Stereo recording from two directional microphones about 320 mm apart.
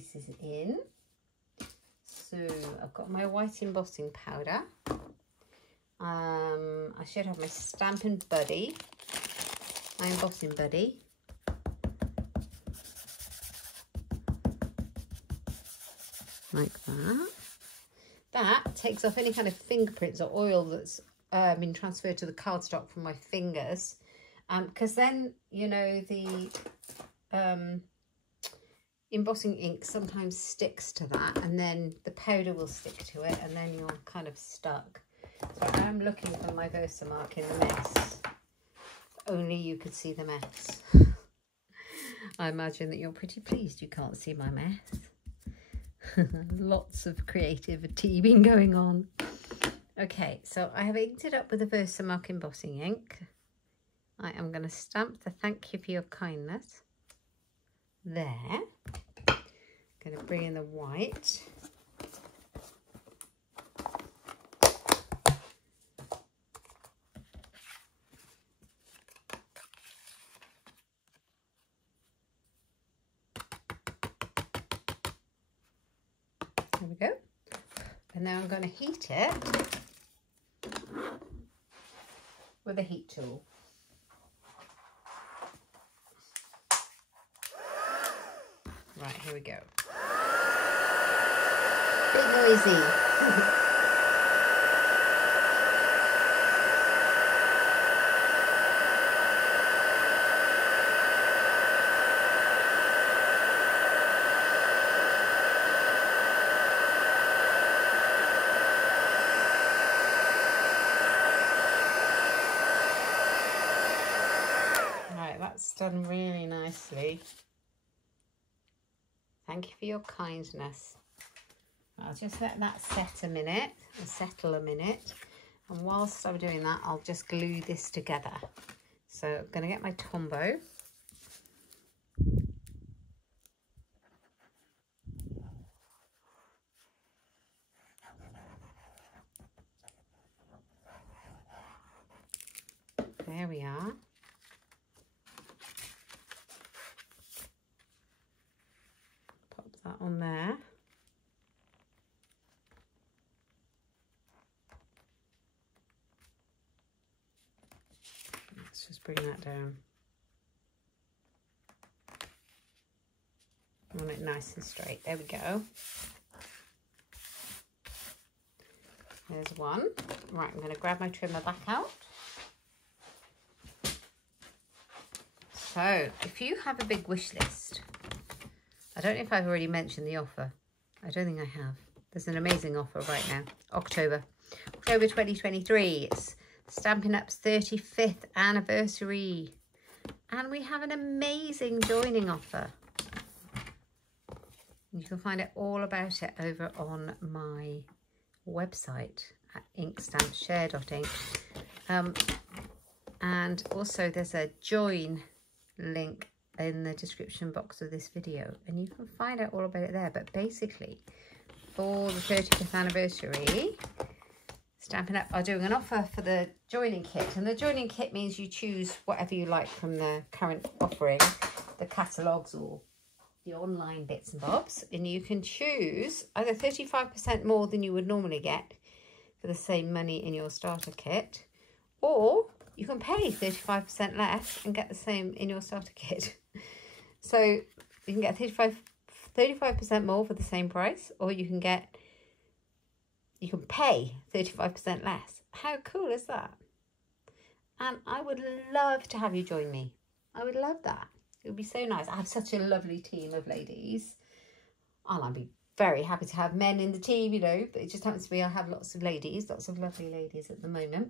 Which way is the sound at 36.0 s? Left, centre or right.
Right.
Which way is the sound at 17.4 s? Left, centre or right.
Centre.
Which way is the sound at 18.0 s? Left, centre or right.
Centre.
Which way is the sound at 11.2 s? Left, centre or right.
Centre.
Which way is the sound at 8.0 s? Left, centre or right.
Centre.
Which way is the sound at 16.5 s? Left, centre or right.
Right.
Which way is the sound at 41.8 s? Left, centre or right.
Centre.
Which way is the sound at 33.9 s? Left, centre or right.
Centre.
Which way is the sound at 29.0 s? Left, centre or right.
Centre.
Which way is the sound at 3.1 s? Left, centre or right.
Right.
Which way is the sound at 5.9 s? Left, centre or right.
Centre.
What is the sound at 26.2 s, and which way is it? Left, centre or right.
Speech, right.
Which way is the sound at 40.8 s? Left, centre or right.
Centre.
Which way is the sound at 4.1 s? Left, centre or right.
Centre.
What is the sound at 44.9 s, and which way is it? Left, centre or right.
Speech, centre.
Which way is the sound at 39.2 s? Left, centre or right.
Centre.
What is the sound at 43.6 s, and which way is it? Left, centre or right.
Speech, centre.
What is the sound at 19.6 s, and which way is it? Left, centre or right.
Speech, centre.